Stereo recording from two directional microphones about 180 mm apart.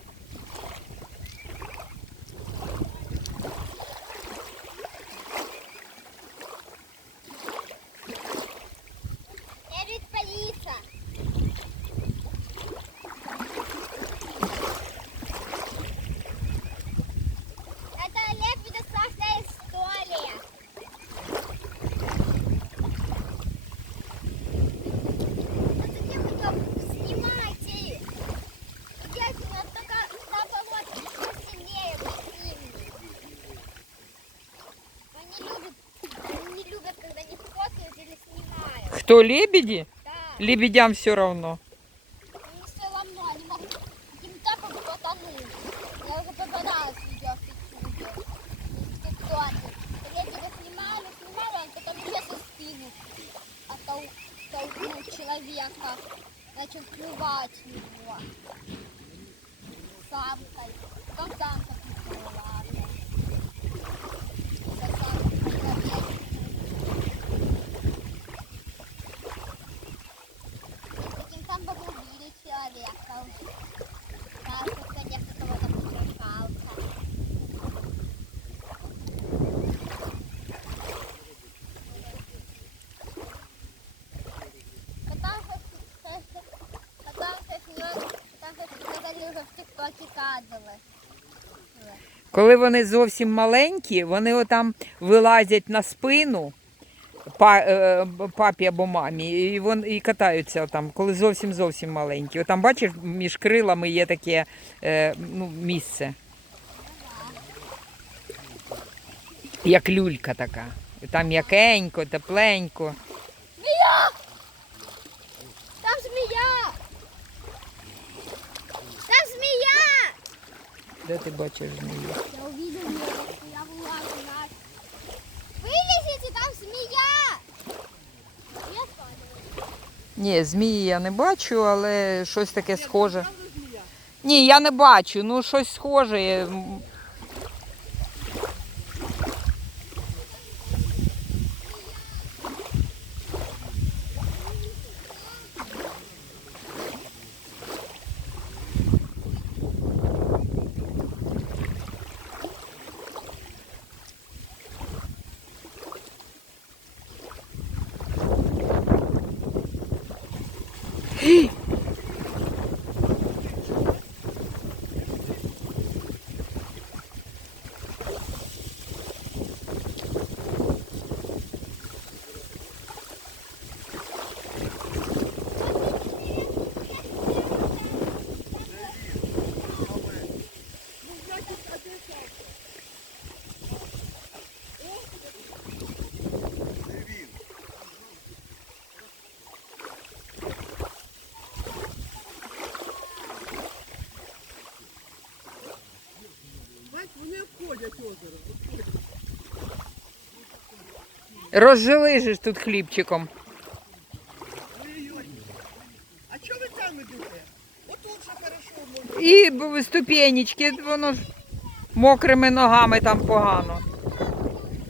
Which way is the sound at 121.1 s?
20° right (ahead or behind).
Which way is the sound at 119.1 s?
40° right (ahead or behind).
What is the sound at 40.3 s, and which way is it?
Speech, 5° right (ahead or behind).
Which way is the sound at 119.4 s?
35° right (ahead or behind).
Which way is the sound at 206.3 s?
45° right (ahead or behind).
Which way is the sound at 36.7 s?
35° right (ahead or behind).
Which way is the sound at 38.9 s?
5° right (ahead or behind).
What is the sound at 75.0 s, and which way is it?
Boat, 25° right (ahead or behind).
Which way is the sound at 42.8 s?
30° right (ahead or behind).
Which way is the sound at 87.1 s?
20° right (ahead or behind).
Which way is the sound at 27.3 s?
45° right (ahead or behind).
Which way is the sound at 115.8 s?
35° right (ahead or behind).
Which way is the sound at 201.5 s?
10° right (ahead or behind).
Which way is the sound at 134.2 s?
5° right (ahead or behind).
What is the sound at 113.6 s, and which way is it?
Splash, 25° right (ahead or behind).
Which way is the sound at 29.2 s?
35° right (ahead or behind).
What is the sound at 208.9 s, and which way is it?
Speech, 5° left (ahead or behind).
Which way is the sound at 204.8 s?
45° right (ahead or behind).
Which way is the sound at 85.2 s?
20° right (ahead or behind).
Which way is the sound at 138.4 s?
15° right (ahead or behind).